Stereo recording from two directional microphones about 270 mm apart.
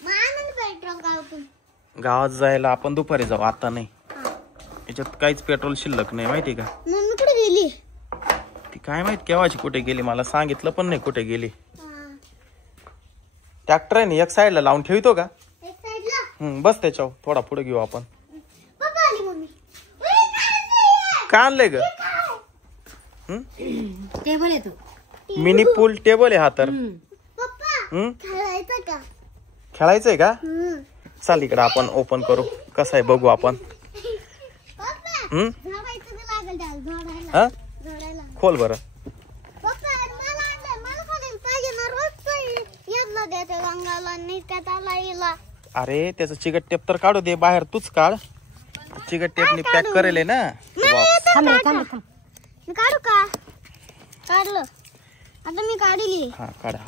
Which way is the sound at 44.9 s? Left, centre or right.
Right.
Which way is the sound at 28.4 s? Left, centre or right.
Right.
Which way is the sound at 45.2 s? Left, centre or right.
Centre.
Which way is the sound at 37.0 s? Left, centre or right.
Centre.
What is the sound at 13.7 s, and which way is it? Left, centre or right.
A child's voice, centre.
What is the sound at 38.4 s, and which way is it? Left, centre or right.
Speech, centre.